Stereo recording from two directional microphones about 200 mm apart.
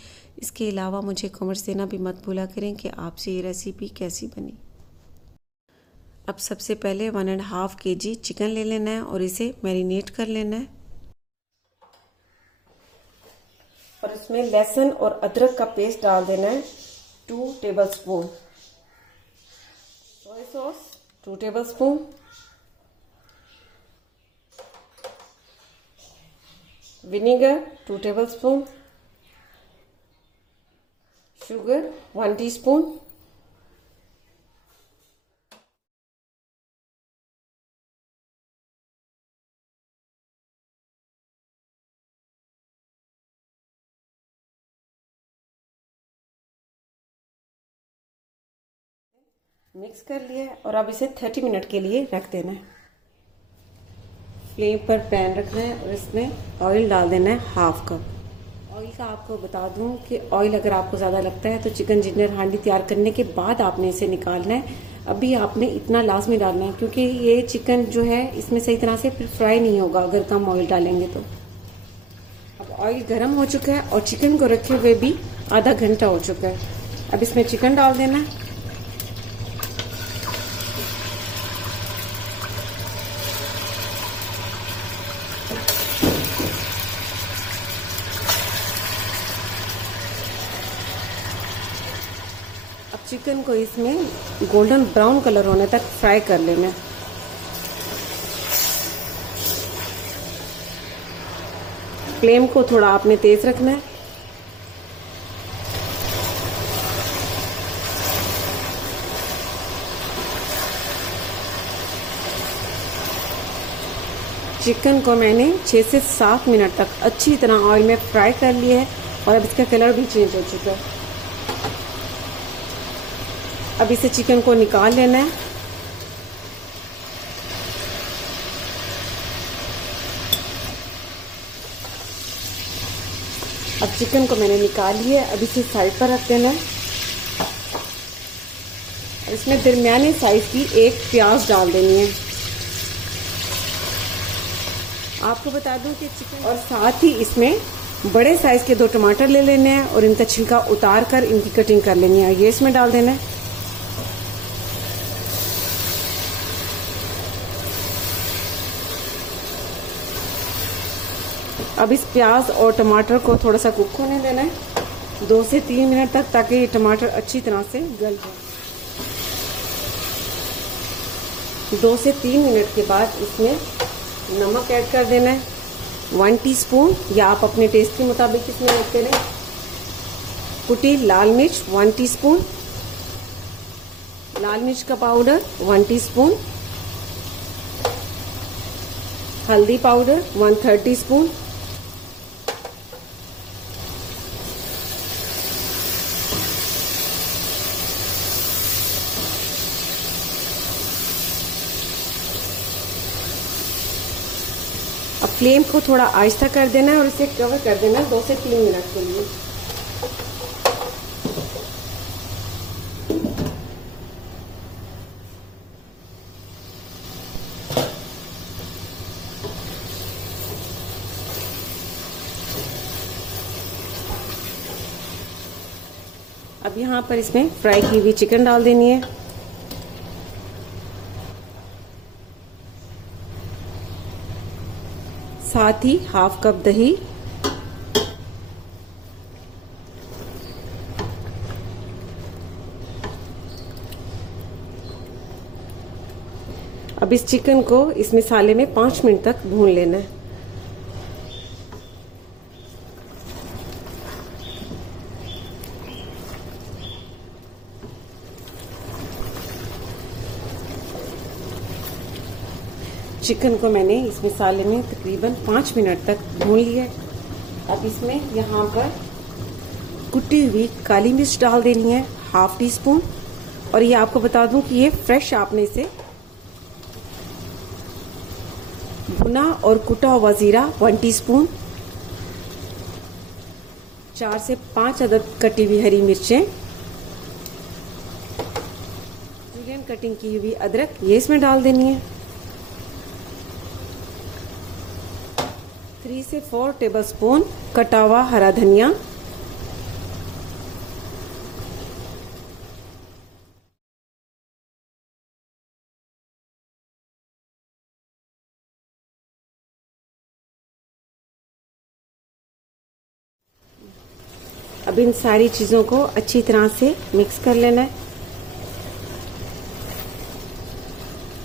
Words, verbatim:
इसके अलावा मुझे कमेंट्स देना भी मत भूला करें कि आपसे ये रेसिपी कैसी बनी। अब सबसे पहले वन एंड हाफ के जी चिकन ले लेना है और इसे मैरिनेट कर लेना है और इसमें लहसुन और अदरक का पेस्ट डाल देना है two tablespoon, soya sauce two tablespoon, vinegar two tablespoon, sugar one teaspoon, mix कर लिया और अब इसे तीस मिनट के लिए रख देना है। फ्लेम पर पैन रखना है और इसमें ऑयल डाल देना है हाफ कप। ऑयल का आपको बता दूं कि ऑयल अगर आपको ज़्यादा लगता है तो चिकन जिंजर हांडी तैयार करने के बाद आपने इसे निकालना है। अभी आपने इतना लाजमी डालना है क्योंकि ये चिकन जो है इसमें सही तरह से फिर फ्राई नहीं होगा अगर कम ऑयल डालेंगे तो। अब ऑयल गर्म हो चुका है और चिकन को रखे हुए भी आधा घंटा हो चुका है। अब इसमें चिकन डाल देना है। चिकन को इसमें गोल्डन ब्राउन कलर होने तक फ्राई कर लेना है। फ्लेम को थोड़ा आपने तेज रखना है। चिकन को मैंने छह से सात मिनट तक अच्छी तरह ऑयल में फ्राई कर लिया है और अब इसका कलर भी चेंज हो चुका है। अब इसे चिकन को निकाल लेना है। अब चिकन को मैंने निकाल लिया है। अब इसे साइड पर रख देना है और इसमें दरमियाने साइज की एक प्याज डाल देनी है। आपको बता दूं कि चिकन और साथ ही इसमें बड़े साइज के दो टमाटर ले लेने हैं और इनका छिलका उतार कर इनकी कटिंग कर लेनी है। ये इसमें डाल देना है। अब इस प्याज और टमाटर को थोड़ा सा कुक होने देना है दो से तीन मिनट तक ताकि ये टमाटर अच्छी तरह से गल जाए। दो से तीन मिनट के बाद इसमें नमक ऐड कर देना है, वन टीस्पून, या आप अपने टेस्ट के मुताबिक इसमें ऐड करें। कुटी लाल मिर्च वन टीस्पून, लाल मिर्च का पाउडर वन टीस्पून, हल्दी पाउडर वन थर्ड टीस्पून, अब फ्लेम को थोड़ा आहिस्ता कर देना है और इसे कवर कर देना है दो से तीन मिनट के लिए। अब यहाँ पर इसमें फ्राई की हुई चिकन डाल देनी है। साथ ही हाफ कप दही, अब इस चिकन को इस मसाले में पांच मिनट तक भून लेना है। चिकन को मैंने इस मसाले में तकरीबन पाँच मिनट तक भून लिया। अब इसमें यहाँ पर कुटी हुई काली मिर्च डाल देनी है, हाफ टी स्पून, और ये आपको बता दूं कि ये फ्रेश आपने इसे भुना और कुटा हुआ जीरा वन टीस्पून, चार से पांच अदद कटी हुई हरी मिर्चें, जुलियन कटिंग की हुई अदरक, ये इसमें डाल देनी है। थ्री से फोर टेबलस्पून कटा हुआ हरा धनिया, अब इन सारी चीजों को अच्छी तरह से मिक्स कर लेना है।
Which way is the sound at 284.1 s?
40° right (ahead or behind).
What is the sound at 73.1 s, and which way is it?
Speech, 45° right (ahead or behind).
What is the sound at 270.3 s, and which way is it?
A woman's voice, 45° right (ahead or behind).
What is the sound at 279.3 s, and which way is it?
A woman's voice, 40° right (ahead or behind).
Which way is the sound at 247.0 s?
45° right (ahead or behind).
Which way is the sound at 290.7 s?
50° right (ahead or behind).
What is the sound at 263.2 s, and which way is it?
A woman's voice, 40° right (ahead or behind).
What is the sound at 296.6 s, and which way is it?
A woman's voice, 45° right (ahead or behind).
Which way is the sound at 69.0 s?
40° right (ahead or behind).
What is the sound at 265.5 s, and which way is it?
A woman's voice, 45° right (ahead or behind).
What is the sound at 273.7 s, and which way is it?
A woman's voice, 50° right (ahead or behind).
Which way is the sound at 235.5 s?
40° right (ahead or behind).